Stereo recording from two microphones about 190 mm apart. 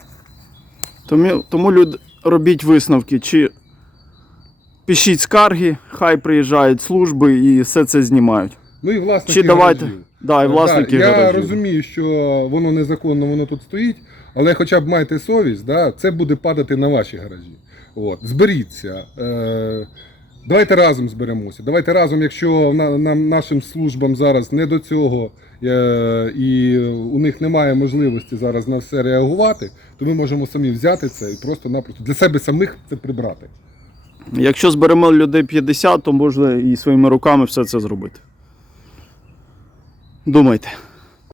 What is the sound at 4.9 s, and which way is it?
Speech, 5° left (ahead or behind).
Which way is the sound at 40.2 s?
5° left (ahead or behind).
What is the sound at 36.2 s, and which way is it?
Speech, 15° right (ahead or behind).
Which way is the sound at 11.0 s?
65° left (ahead or behind).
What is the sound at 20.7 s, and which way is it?
A man's voice, 65° left (ahead or behind).